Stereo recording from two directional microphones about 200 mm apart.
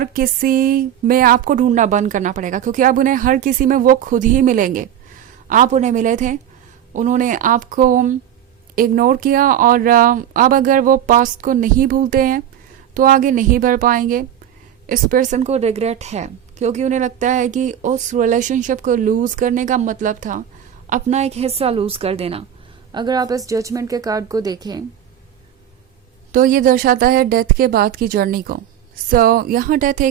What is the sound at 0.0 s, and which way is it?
Speech, 45° right (ahead or behind).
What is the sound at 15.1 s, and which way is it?
A woman's voice, 40° right (ahead or behind).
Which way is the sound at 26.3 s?
40° right (ahead or behind).